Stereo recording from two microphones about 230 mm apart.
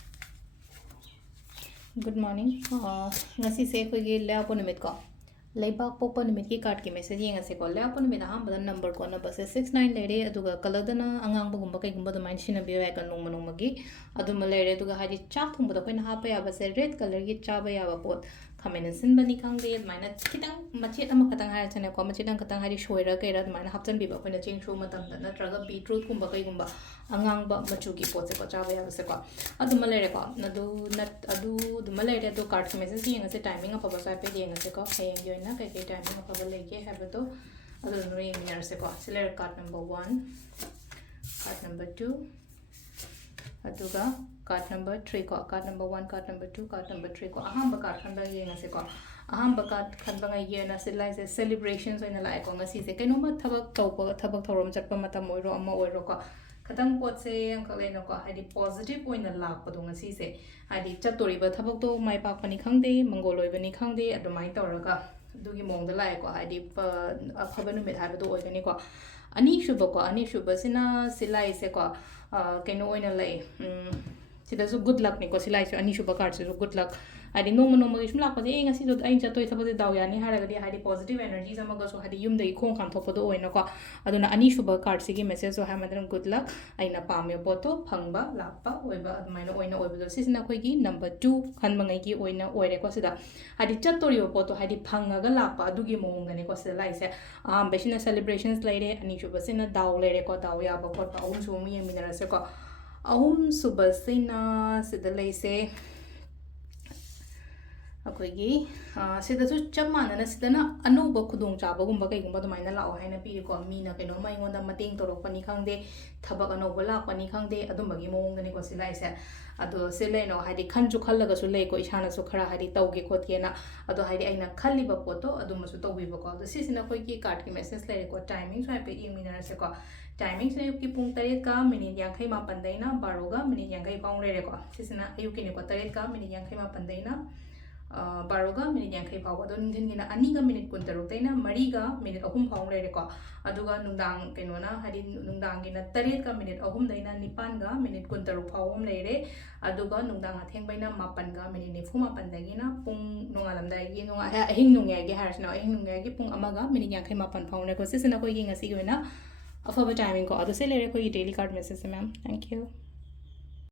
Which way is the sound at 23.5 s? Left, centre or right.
Left.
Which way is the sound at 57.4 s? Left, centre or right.
Left.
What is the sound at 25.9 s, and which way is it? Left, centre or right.
Speech, left.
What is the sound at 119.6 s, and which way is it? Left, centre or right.
A woman's voice, left.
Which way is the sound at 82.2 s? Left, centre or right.
Left.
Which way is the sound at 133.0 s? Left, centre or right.
Left.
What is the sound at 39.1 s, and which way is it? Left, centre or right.
Speech, left.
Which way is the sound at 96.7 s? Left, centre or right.
Left.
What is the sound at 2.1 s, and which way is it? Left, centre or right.
A woman's voice, left.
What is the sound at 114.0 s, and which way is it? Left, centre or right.
A woman's voice, left.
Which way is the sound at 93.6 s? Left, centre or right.
Left.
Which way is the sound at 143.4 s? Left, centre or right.
Left.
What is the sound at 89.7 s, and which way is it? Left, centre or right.
Speech, left.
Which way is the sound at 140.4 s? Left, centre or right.
Left.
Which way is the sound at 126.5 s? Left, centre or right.
Left.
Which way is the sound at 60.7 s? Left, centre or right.
Left.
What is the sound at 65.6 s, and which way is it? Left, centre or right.
A woman's voice, left.